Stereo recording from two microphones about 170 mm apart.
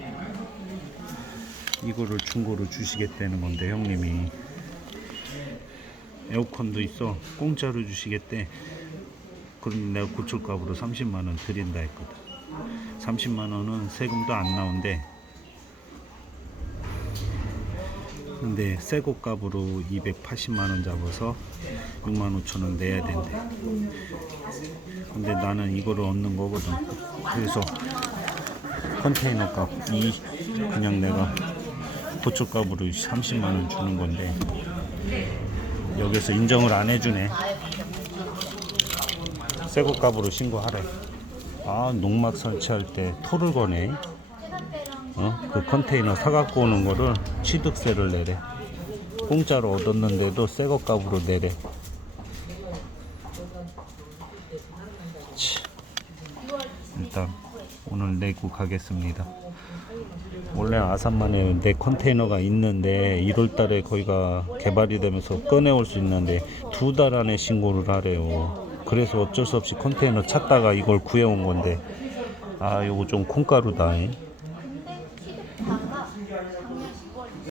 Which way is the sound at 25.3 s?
10° left (ahead or behind).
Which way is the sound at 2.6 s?
20° left (ahead or behind).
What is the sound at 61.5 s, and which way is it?
Speech, 35° left (ahead or behind).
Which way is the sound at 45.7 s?
35° left (ahead or behind).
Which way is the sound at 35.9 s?
25° left (ahead or behind).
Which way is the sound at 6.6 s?
5° left (ahead or behind).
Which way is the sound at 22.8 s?
10° left (ahead or behind).